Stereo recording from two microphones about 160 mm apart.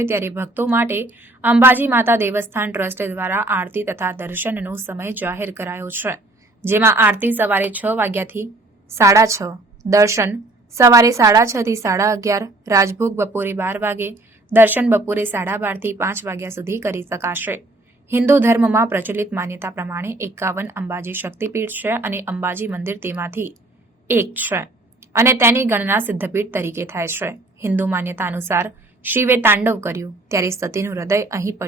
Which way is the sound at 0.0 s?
15° right (ahead or behind).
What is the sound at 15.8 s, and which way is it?
A woman's voice, 15° right (ahead or behind).